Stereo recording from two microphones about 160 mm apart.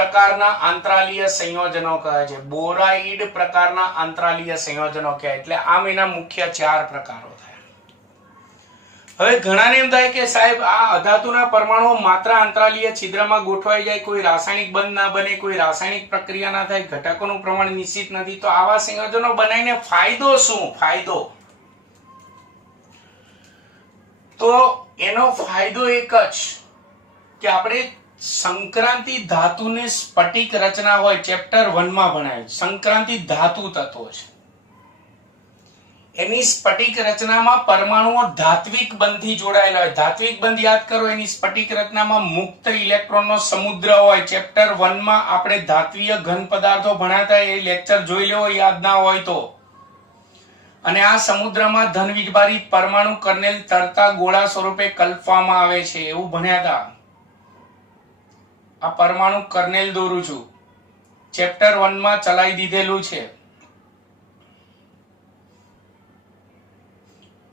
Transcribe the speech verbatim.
પ્રકારના આંતરાલીય સંયોજનો કહે છે. બોરાઇડ પ્રકારના આંતરાલીય સંયોજનો કહે. એટલે આમ એના મુખ્ય ચાર પ્રકારો થયા. હવે ઘણાને એમ થાય કે સાહેબ આ અધાતુના પરમાણુ માત્ર આંતરાલીય છિદ્રમાં ગોઠવાઈ જાય, કોઈ રાસાયણિક બંધ ના બને, કોઈ રાસાયણિક પ્રક્રિયા ના થાય, ઘટકોનું પ્રમાણ નિશ્ચિત નથી, તો આવા સંયોજનો બનાવીને ફાયદો શું? ફાયદો તો એનો ફાયદો એક જ કે આપણે સંક્રાંતિ ધાતુને સ્ફટિક રચના હોય ચેપ્ટર વન માં ભણાય. સંક્રાંતિ ધાતુ તત્વો છે, એની સ્ફટિક રચનામાં પરમાણુઓ ધાત્વિક બંધથી જોડાયેલા હોય. ધાત્વિક બંધ યાદ કરો, એની સ્ફટિક રચનામાં મુક્ત ઇલેક્ટ્રોનનો સમુદ્ર હોય. ચેપ્ટર વન માં આપણે ધાત્વીય ઘન પદાર્થો ભણાતા, એ લેક્ચર જોઈ લેવો યાદ ના હોય તો. અને આ સમુદ્રમાં ધન વીજભારી પરમાણુ કર્નેલ તરતા ગોળા સ્વરૂપે કલ્પવામાં આવે છે, એવું ભણ્યા હતા. આ પરમાણુ કર્નેલ દોરું છું, ચેપ્ટર વન માં ચલાવી દીધેલું છે.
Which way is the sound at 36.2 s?
20° left (ahead or behind).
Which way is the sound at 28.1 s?
20° left (ahead or behind).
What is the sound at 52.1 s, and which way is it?
Speech, 25° left (ahead or behind).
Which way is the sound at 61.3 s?
25° left (ahead or behind).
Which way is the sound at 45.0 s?
25° left (ahead or behind).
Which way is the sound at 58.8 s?
25° left (ahead or behind).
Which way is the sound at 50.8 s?
25° left (ahead or behind).